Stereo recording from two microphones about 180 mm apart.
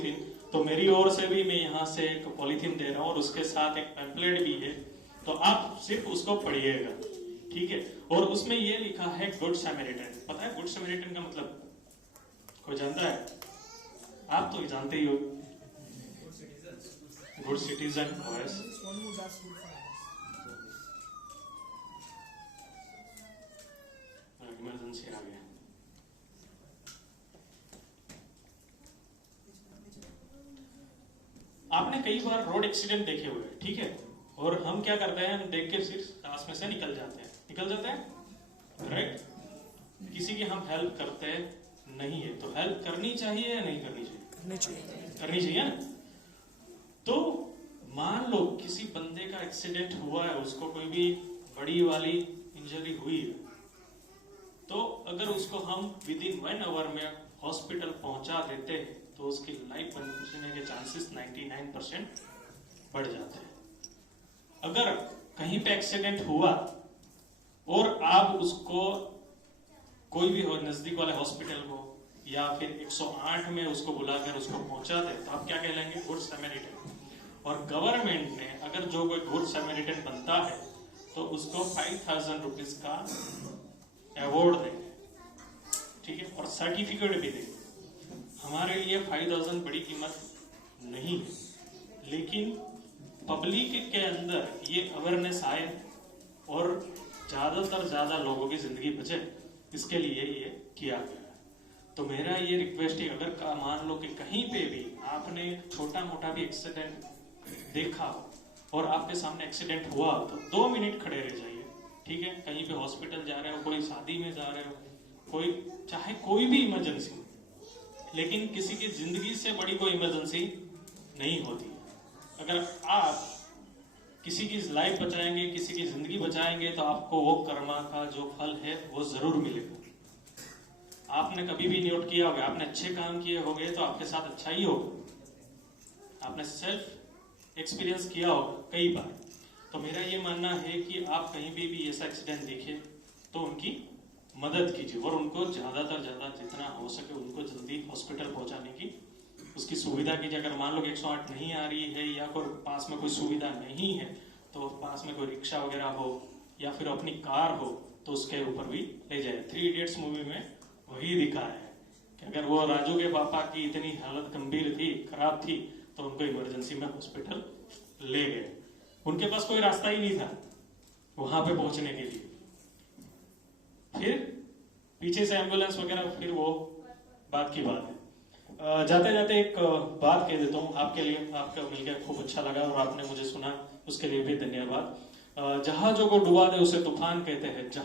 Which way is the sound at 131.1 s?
45° left (ahead or behind).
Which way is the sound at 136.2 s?
50° left (ahead or behind).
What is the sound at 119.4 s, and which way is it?
A man's voice, 45° left (ahead or behind).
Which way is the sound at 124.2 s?
45° left (ahead or behind).